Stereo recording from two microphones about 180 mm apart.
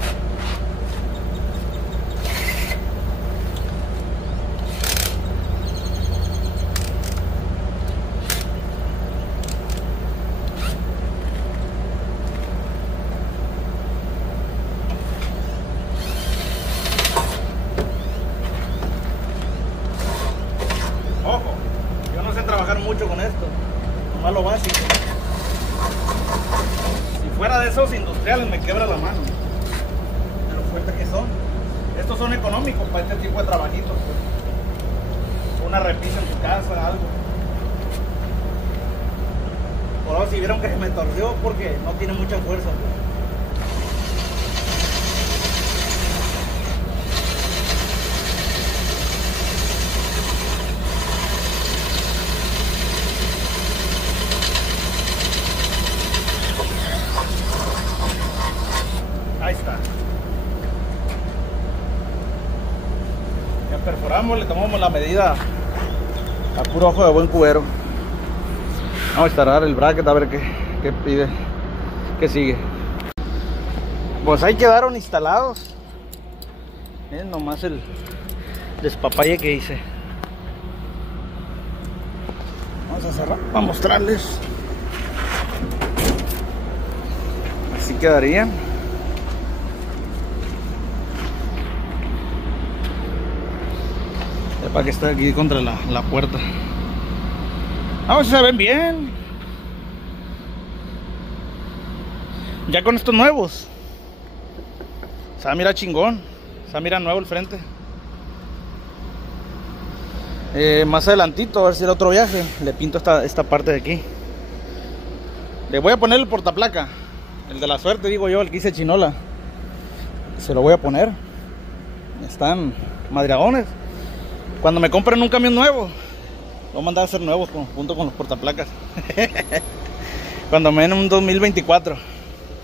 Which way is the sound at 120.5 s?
20° left (ahead or behind).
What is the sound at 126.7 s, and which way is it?
A man's voice, 45° right (ahead or behind).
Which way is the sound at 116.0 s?
25° right (ahead or behind).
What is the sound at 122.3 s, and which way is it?
Speech, 10° left (ahead or behind).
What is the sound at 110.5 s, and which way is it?
A man's voice, 20° right (ahead or behind).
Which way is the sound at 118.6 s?
25° left (ahead or behind).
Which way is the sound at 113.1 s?
Centre (ahead or behind).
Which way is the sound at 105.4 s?
Centre (ahead or behind).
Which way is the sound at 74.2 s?
15° right (ahead or behind).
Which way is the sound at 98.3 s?
25° right (ahead or behind).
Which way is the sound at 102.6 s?
30° right (ahead or behind).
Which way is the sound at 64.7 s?
Centre (ahead or behind).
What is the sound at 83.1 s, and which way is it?
Speech, 40° left (ahead or behind).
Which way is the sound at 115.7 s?
10° right (ahead or behind).